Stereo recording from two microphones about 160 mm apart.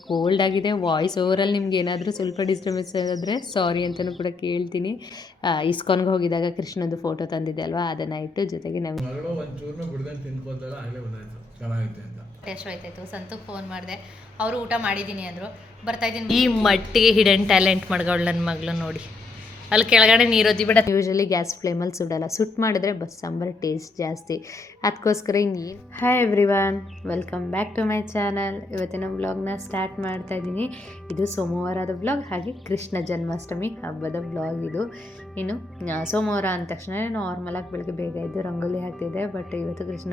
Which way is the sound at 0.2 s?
30° left (ahead or behind).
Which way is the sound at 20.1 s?
5° right (ahead or behind).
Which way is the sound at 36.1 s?
10° left (ahead or behind).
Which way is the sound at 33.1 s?
15° left (ahead or behind).